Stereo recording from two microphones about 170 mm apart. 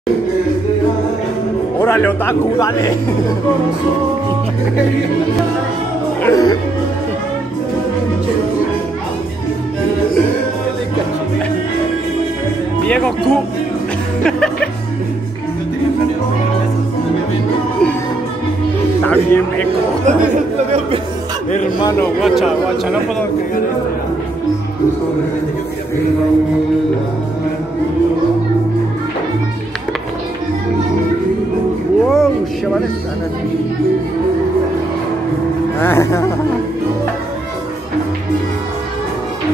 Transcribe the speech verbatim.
Órale, otaku, dale. Diego Q. Está bien meco. Hermano, guacha, guacha, no puedo agregar esto ya. Wow, chavales.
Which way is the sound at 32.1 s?
Centre (ahead or behind).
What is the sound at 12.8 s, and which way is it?
Speech, 5° left (ahead or behind).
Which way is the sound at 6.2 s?
20° left (ahead or behind).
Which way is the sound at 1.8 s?
10° left (ahead or behind).